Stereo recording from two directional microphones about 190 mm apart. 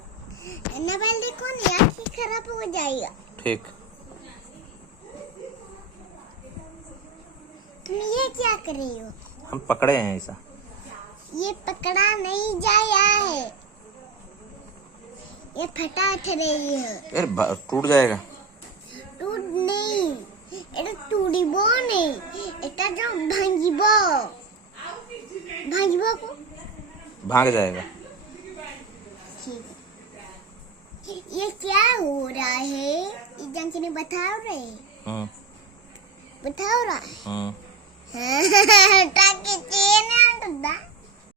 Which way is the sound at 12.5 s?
60° left (ahead or behind).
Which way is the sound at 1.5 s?
55° left (ahead or behind).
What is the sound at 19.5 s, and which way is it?
Babbling, 25° left (ahead or behind).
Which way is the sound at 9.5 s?
10° left (ahead or behind).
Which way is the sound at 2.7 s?
70° left (ahead or behind).